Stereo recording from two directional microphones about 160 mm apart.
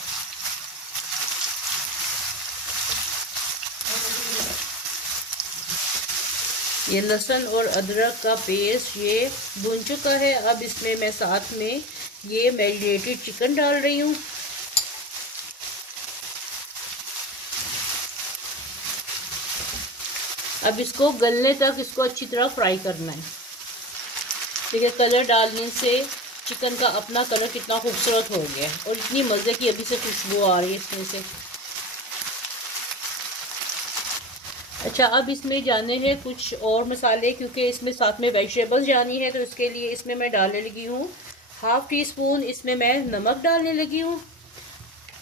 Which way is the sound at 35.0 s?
25° left (ahead or behind).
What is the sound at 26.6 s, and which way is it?
Speech, 35° left (ahead or behind).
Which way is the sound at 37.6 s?
35° left (ahead or behind).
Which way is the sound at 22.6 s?
25° left (ahead or behind).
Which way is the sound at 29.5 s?
40° left (ahead or behind).